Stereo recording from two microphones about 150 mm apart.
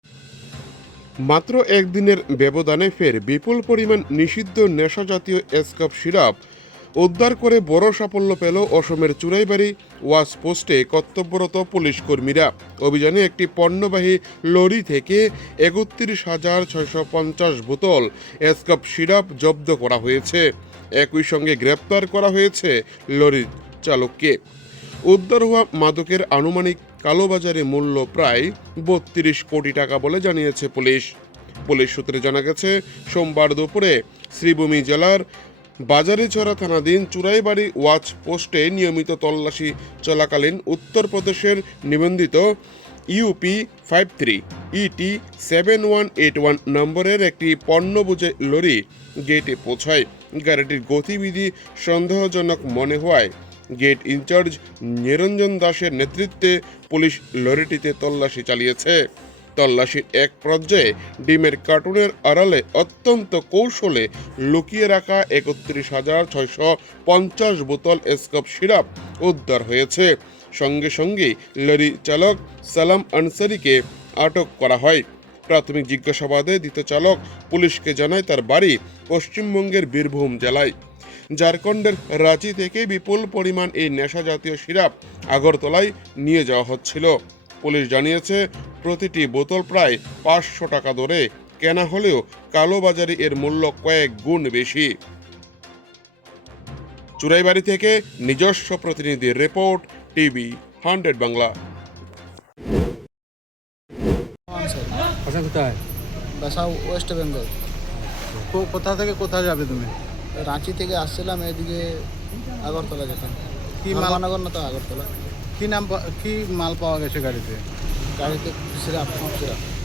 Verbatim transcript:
মাত্র একদিনের ব্যবধানে ফের বিপুল পরিমাণ নিষিদ্ধ নেশাজাতীয় এসকপ সিরাপ উদ্ধার করে বড় সাফল্য পেল অসমের চুরাইবাড়ি ওয়াচ পোস্টে কর্তব্যরত পুলিশ কর্মীরা। অভিযানে একটি পণ্যবাহী লরি থেকে একত্রিশ হাজার ছয়শো পঞ্চাশ বোতল এসকপ সিরাপ জব্দ করা হয়েছে। একই সঙ্গে গ্রেপ্তার করা হয়েছে লরির চালককে। উদ্ধার হওয়া মাদকের আনুমানিক কালোবাজারে মূল্য প্রায় বত্রিশ কোটি টাকা বলে জানিয়েছে পুলিশ। পুলিশ সূত্রে জানা গেছে, সোমবার দুপুরে শ্রীভূমি জেলার বাজারিছড়া থানাধীন চুরাইবাড়ি ওয়াচ পোস্টে নিয়মিত তল্লাশি চলাকালীন উত্তরপ্রদেশের নিবন্ধিত ইউপি ফাইভ থ্রি ইটি সেভেন ওয়ান এইট ওয়ান নম্বরের একটি পণ্যবোঝাই লরি গেটে পৌঁছায়। গাড়িটির গতিবিধি সন্দেহজনক মনে হওয়ায় গেট ইনচার্জ নিরঞ্জন দাসের নেতৃত্বে পুলিশ লরিটিতে তল্লাশি চালিয়েছে। তল্লাশির এক পর্যায়ে ডিমের কার্টুনের আড়ালে অত্যন্ত কৌশলে লুকিয়ে রাখা একত্রিশ হাজার ছয়শো পঞ্চাশ বোতল এসকপ সিরাপ উদ্ধার হয়েছে। সঙ্গে সঙ্গে লরি চালক সালাম আনসারিকে আটক করা হয়। প্রাথমিক জিজ্ঞাসাবাদে দ্বিতীয় চালক পুলিশকে জানায় তার বাড়ি পশ্চিমবঙ্গের বীরভূম জেলায়। ঝাড়খণ্ডের রাঁচি থেকে বিপুল পরিমাণ এই নেশা জাতীয় সিরাপ আগরতলায় নিয়ে যাওয়া হচ্ছিল। পুলিশ জানিয়েছে, প্রতিটি বোতল প্রায় পাঁচশো টাকা দরে কেনা হলেও কালোবাজারে এর মূল্য কয়েক গুণ বেশি। চুরাইবাড়ি থেকে নিজস্ব প্রতিনিধির রিপোর্ট, টিভি হান্ড্রেড বাংলা। কোথায় বাসা? ওয়েস্ট বেঙ্গল। কোথা থেকে কোথায় যাবে তুমি? রাঁচি থেকে আসছিলাম, এদিকে আগরতলা যেতাম। কি মালনগর না তো আগরতলা। কি নাম কি মাল পাওয়া গেছে গাড়িতে? গাড়িতে সিরাপ সিরাপ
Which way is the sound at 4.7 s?
35° left (ahead or behind).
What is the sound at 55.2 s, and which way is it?
Speech, 45° left (ahead or behind).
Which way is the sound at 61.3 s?
55° left (ahead or behind).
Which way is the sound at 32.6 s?
65° left (ahead or behind).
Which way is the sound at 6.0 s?
35° left (ahead or behind).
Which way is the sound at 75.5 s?
45° left (ahead or behind).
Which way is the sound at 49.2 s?
55° left (ahead or behind).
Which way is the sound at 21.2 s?
35° left (ahead or behind).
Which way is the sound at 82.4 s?
40° left (ahead or behind).